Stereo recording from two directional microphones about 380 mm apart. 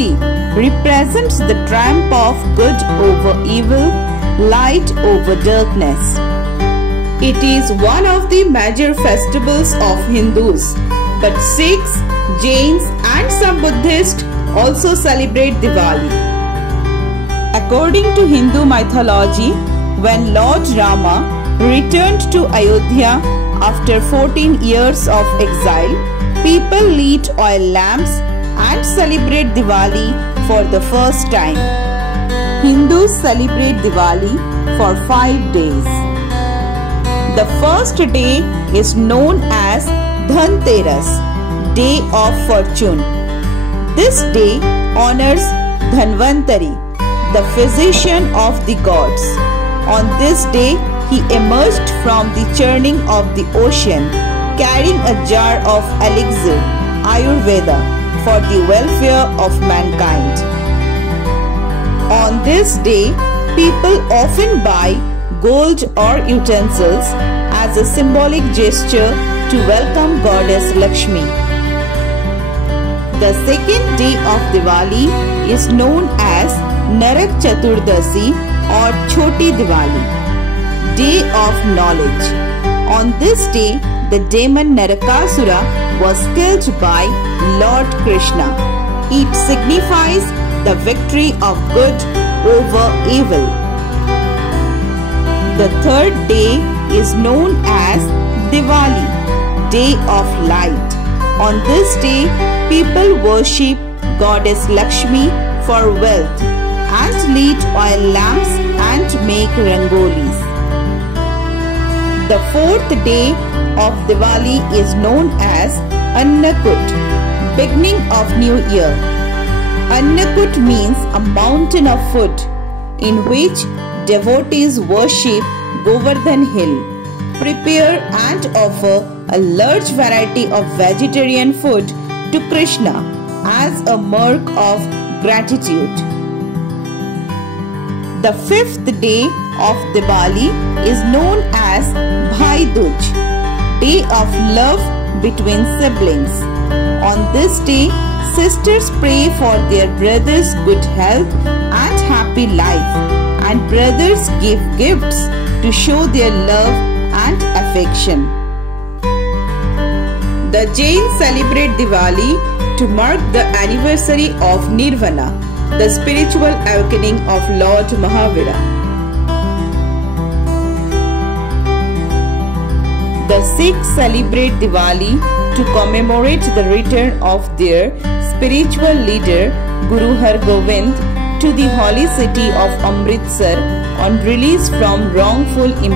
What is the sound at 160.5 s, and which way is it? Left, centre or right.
Music, right.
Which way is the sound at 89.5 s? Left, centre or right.
Centre.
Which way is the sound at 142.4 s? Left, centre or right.
Right.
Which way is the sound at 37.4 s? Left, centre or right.
Centre.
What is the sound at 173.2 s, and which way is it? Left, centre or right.
Music, centre.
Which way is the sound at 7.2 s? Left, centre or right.
Right.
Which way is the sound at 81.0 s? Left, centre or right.
Centre.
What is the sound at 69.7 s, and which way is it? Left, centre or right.
Music, centre.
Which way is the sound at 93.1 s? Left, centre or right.
Centre.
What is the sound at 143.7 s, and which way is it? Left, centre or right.
Music, right.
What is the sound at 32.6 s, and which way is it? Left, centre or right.
Speech, centre.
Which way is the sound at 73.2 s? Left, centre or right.
Centre.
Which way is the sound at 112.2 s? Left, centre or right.
Centre.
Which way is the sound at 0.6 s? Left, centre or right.
Centre.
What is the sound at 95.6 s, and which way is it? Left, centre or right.
Speech, centre.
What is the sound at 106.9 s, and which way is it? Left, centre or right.
Speech, centre.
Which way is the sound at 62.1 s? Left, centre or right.
Centre.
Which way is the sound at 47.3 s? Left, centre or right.
Centre.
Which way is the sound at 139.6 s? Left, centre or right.
Centre.